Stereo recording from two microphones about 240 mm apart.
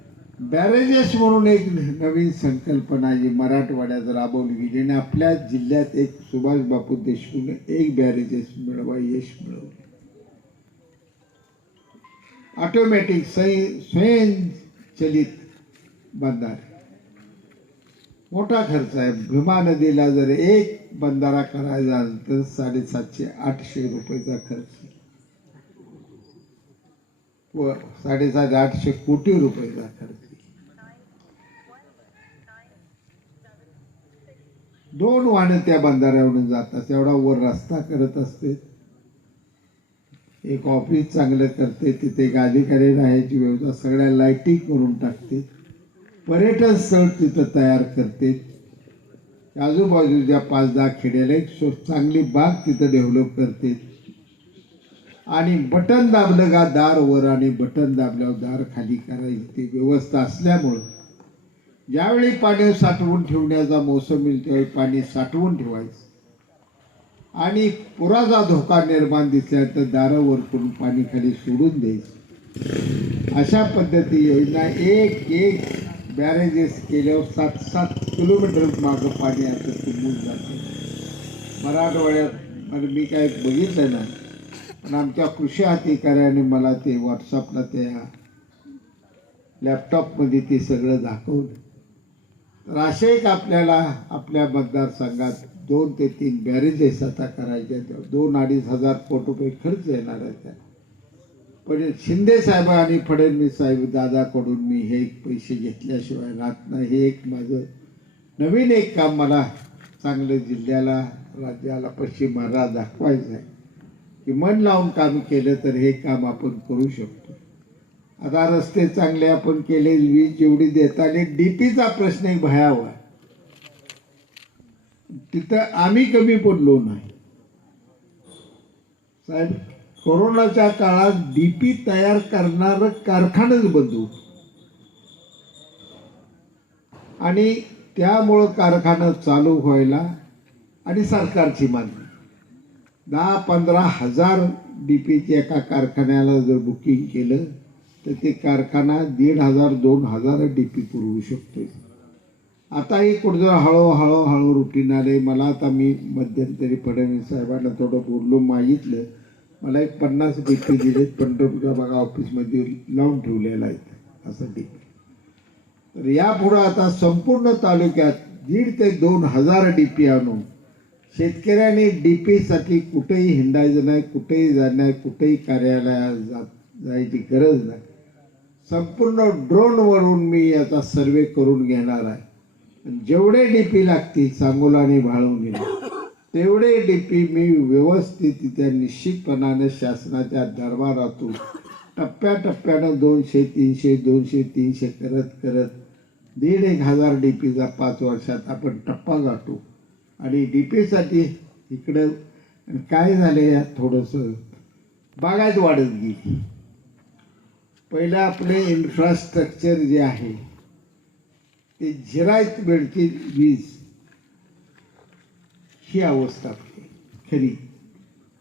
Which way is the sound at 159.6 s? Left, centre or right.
Left.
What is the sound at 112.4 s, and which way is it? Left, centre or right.
A man's voice, left.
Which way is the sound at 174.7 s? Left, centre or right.
Left.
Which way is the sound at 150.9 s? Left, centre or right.
Left.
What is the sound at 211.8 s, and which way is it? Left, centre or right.
A man's voice, left.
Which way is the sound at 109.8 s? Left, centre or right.
Left.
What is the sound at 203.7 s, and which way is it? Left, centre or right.
A man's voice, left.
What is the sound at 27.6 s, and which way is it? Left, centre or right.
Speech, left.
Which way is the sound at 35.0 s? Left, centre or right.
Left.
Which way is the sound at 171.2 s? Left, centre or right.
Left.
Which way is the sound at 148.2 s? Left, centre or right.
Left.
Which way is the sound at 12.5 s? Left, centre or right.
Left.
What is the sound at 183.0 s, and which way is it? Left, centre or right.
Speech, left.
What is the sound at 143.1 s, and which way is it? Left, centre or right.
Speech, left.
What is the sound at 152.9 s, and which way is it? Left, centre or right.
Speech, left.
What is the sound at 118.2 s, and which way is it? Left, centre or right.
A man's voice, left.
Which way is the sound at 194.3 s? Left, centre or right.
Left.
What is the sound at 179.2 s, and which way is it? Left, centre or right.
Speech, left.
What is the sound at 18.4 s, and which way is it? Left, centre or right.
A man's voice, left.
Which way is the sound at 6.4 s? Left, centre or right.
Left.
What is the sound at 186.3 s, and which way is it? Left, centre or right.
Speech, left.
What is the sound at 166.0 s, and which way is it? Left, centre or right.
Speech, left.